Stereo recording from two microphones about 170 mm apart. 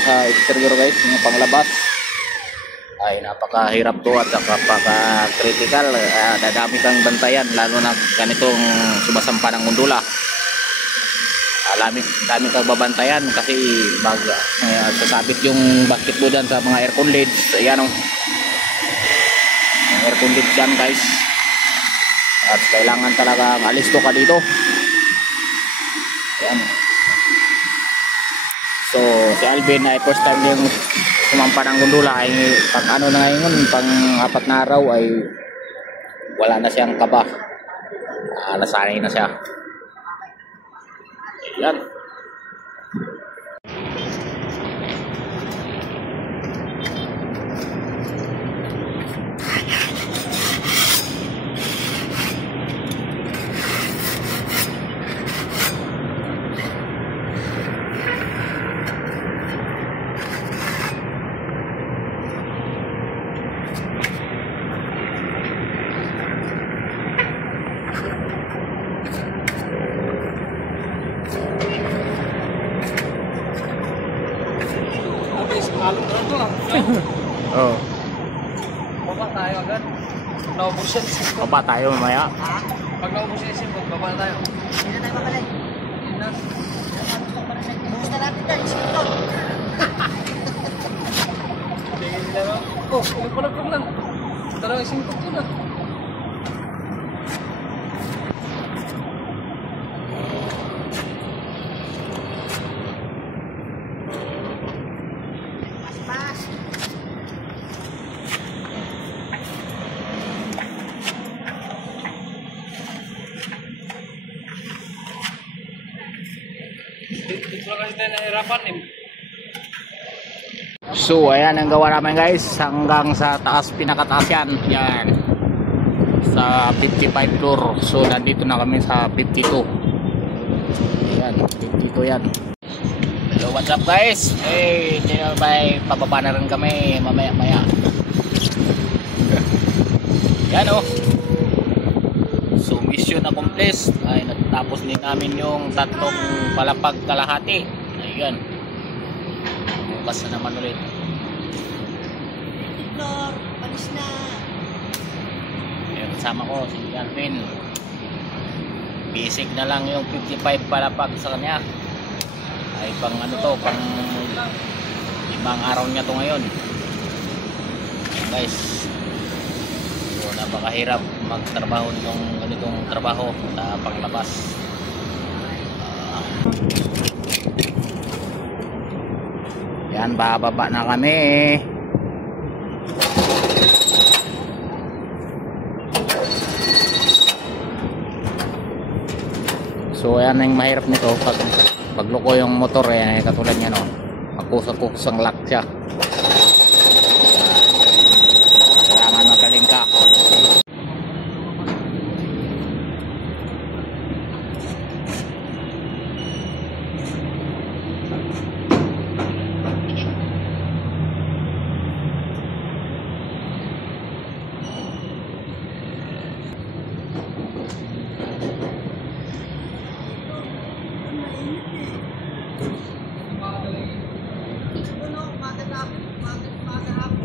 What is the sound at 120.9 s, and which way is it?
Speech, 10° left (ahead or behind).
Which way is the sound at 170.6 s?
Centre (ahead or behind).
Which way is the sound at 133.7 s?
Centre (ahead or behind).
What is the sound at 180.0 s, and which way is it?
Speech, 15° left (ahead or behind).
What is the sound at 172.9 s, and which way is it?
Speech, 5° right (ahead or behind).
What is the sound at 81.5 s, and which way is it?
Speech, 20° right (ahead or behind).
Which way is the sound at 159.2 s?
5° right (ahead or behind).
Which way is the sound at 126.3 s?
25° left (ahead or behind).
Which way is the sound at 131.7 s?
25° left (ahead or behind).